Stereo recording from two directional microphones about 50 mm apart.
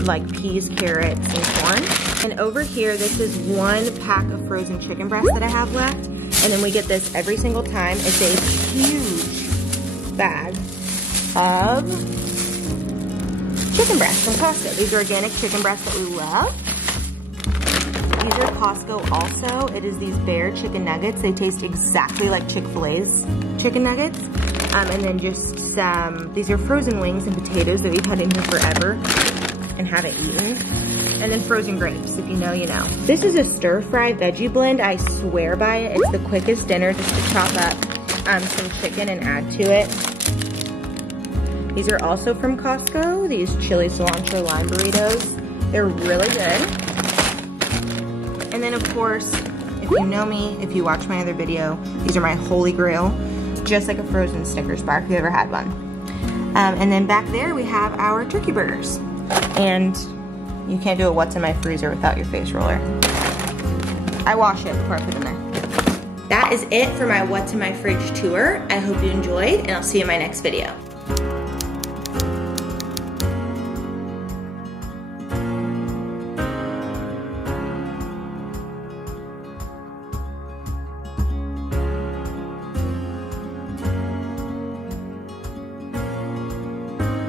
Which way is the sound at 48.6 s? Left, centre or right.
Right.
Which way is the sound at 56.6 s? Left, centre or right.
Right.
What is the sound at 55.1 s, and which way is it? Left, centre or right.
A woman's voice, centre.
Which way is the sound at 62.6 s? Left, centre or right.
Right.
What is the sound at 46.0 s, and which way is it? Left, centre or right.
Speech, right.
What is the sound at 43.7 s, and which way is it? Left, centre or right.
Speech, left.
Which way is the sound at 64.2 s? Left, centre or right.
Right.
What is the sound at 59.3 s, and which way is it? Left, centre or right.
Music, right.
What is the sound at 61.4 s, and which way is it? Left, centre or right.
Speech, right.